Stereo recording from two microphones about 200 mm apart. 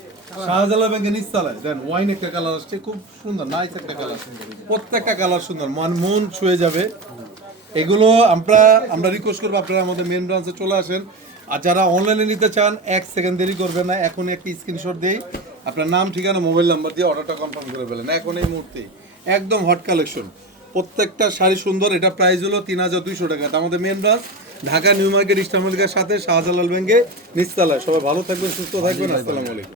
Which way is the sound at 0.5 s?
30° right (ahead or behind).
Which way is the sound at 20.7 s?
40° right (ahead or behind).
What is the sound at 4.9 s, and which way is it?
Speech, 45° right (ahead or behind).